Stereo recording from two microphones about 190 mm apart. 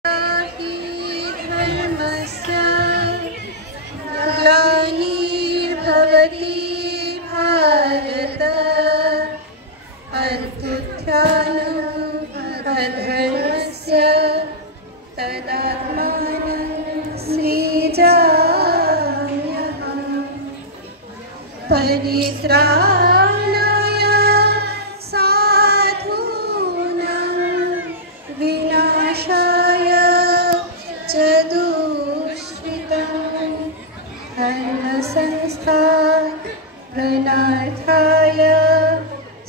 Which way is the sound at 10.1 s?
60° right (ahead or behind).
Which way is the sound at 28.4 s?
55° right (ahead or behind).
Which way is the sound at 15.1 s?
55° right (ahead or behind).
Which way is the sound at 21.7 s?
55° right (ahead or behind).